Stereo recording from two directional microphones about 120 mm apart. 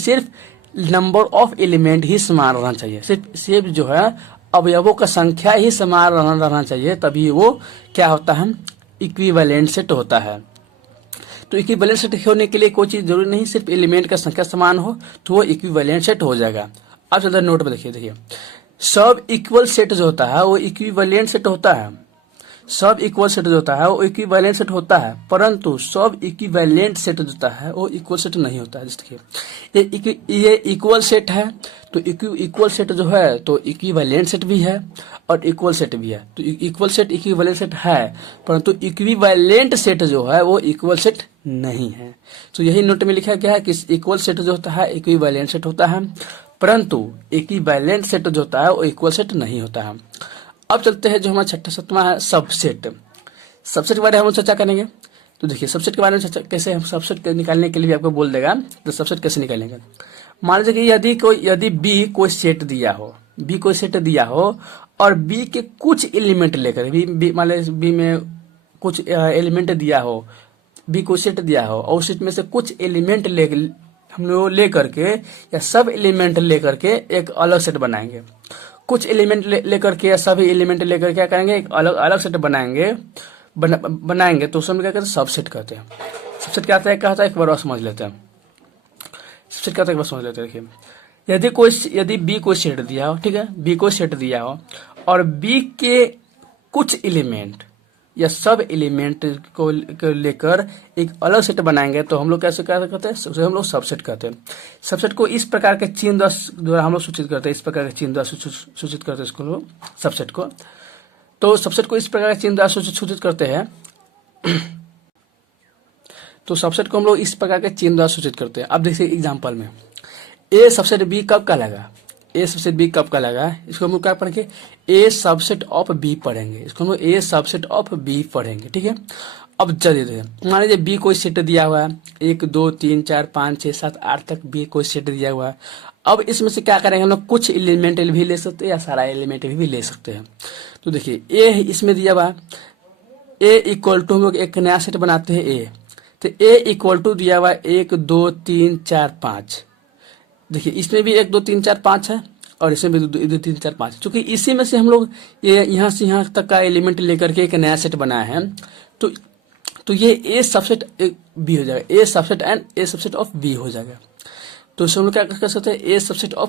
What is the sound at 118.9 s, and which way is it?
Speech, 25° right (ahead or behind).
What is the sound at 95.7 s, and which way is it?
Speech, 25° right (ahead or behind).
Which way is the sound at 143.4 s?
35° right (ahead or behind).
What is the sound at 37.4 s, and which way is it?
Speech, 20° right (ahead or behind).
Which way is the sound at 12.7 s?
15° right (ahead or behind).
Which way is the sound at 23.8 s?
20° right (ahead or behind).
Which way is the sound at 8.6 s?
20° right (ahead or behind).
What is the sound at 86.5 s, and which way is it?
Speech, 15° right (ahead or behind).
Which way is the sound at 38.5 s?
35° right (ahead or behind).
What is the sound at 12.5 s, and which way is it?
Speech, 30° right (ahead or behind).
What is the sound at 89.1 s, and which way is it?
Speech, 15° right (ahead or behind).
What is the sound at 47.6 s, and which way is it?
Speech, 20° right (ahead or behind).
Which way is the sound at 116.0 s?
15° right (ahead or behind).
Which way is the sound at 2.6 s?
15° right (ahead or behind).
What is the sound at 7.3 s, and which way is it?
Speech, 35° right (ahead or behind).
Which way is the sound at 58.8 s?
30° right (ahead or behind).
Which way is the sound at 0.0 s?
25° right (ahead or behind).